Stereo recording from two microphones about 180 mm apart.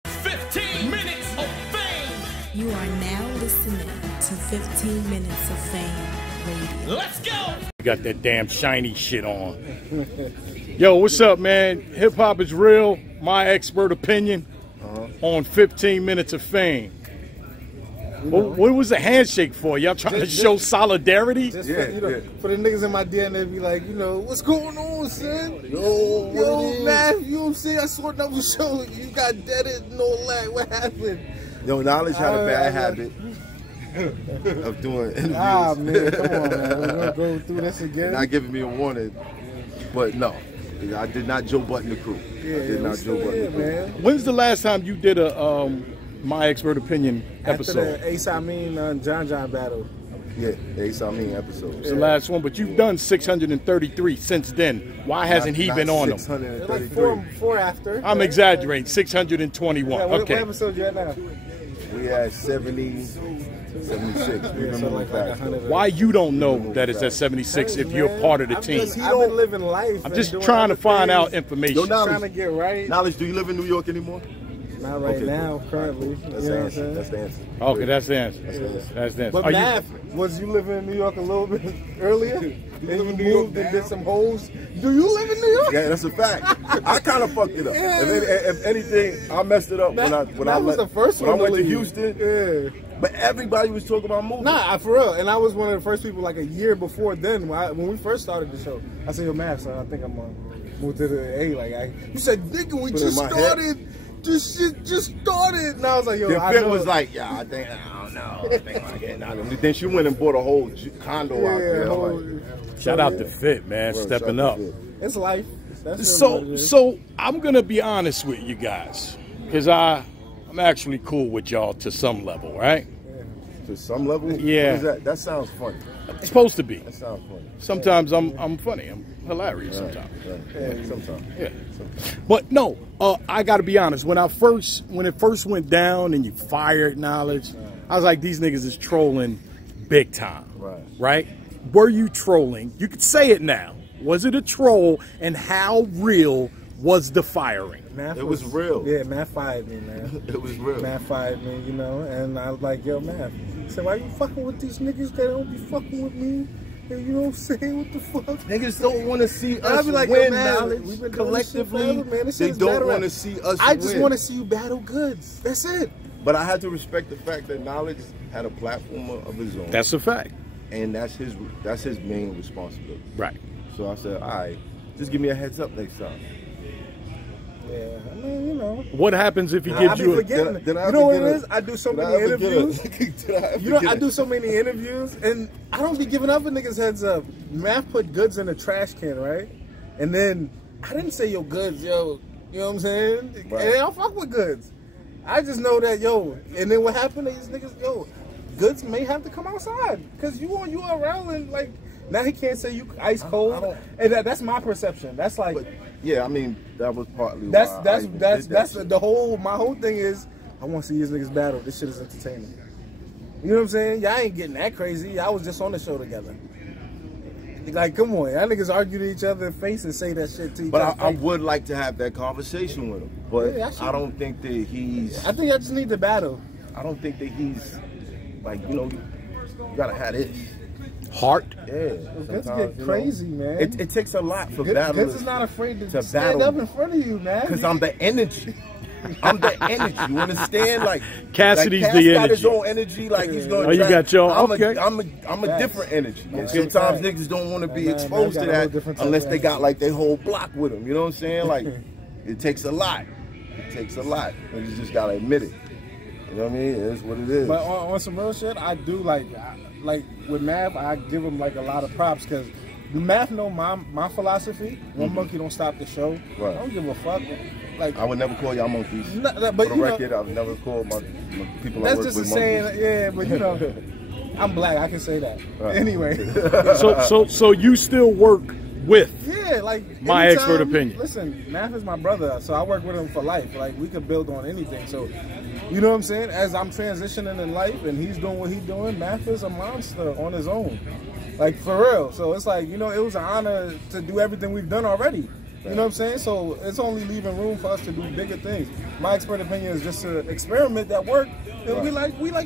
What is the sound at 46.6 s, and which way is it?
A man's voice, 10° left (ahead or behind).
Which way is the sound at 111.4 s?
25° right (ahead or behind).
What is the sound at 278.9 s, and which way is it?
A man's voice, 5° right (ahead or behind).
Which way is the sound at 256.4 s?
10° left (ahead or behind).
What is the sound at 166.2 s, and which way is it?
A man's voice, 15° left (ahead or behind).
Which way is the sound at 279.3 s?
20° right (ahead or behind).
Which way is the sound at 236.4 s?
25° right (ahead or behind).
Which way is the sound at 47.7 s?
20° right (ahead or behind).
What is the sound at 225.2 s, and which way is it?
Speech, 25° right (ahead or behind).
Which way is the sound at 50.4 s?
15° left (ahead or behind).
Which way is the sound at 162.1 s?
20° right (ahead or behind).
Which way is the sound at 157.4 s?
15° right (ahead or behind).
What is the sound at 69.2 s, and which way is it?
A man's voice, 20° right (ahead or behind).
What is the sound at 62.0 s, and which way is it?
A man's voice, 15° left (ahead or behind).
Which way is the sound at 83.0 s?
55° right (ahead or behind).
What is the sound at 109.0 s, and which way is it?
A man's voice, 5° left (ahead or behind).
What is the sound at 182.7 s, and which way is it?
Speech, 45° left (ahead or behind).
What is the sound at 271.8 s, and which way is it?
A man's voice, 25° right (ahead or behind).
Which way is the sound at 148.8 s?
20° right (ahead or behind).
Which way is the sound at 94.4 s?
25° right (ahead or behind).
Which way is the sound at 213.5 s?
15° right (ahead or behind).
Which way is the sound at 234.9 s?
25° right (ahead or behind).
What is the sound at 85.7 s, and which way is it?
A man's voice, 15° left (ahead or behind).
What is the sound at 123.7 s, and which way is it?
Speech, 20° left (ahead or behind).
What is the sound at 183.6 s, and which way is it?
A man's voice, 25° right (ahead or behind).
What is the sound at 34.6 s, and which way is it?
A man's voice, centre (ahead or behind).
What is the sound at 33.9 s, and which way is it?
Speech, 60° right (ahead or behind).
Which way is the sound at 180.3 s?
15° left (ahead or behind).